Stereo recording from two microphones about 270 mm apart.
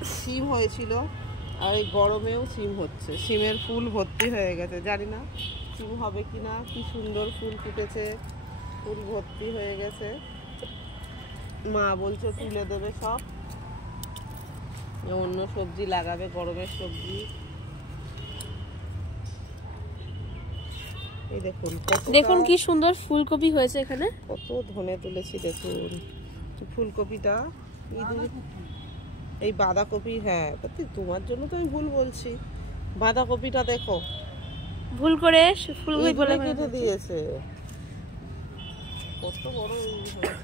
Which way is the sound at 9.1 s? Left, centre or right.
Centre.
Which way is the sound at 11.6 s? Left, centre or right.
Left.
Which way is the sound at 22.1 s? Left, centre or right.
Left.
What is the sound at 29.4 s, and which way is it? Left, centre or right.
A woman's voice, left.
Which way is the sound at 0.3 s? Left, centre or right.
Centre.